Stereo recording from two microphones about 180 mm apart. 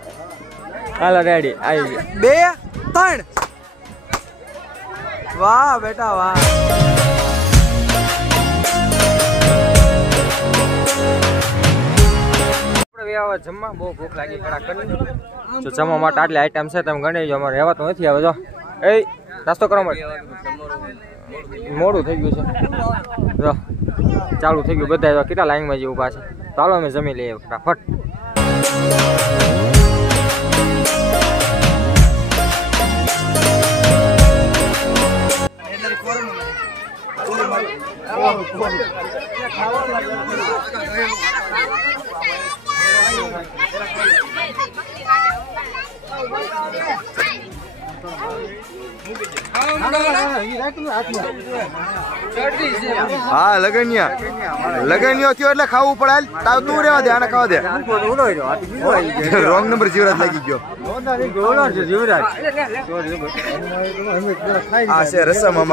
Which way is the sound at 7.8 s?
Centre (ahead or behind).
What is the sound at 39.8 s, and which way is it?
Speech, 20° right (ahead or behind).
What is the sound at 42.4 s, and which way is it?
Children playing, 35° right (ahead or behind).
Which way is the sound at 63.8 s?
35° left (ahead or behind).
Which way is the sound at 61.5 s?
25° right (ahead or behind).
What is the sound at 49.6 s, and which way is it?
Speech, 65° right (ahead or behind).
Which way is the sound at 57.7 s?
15° right (ahead or behind).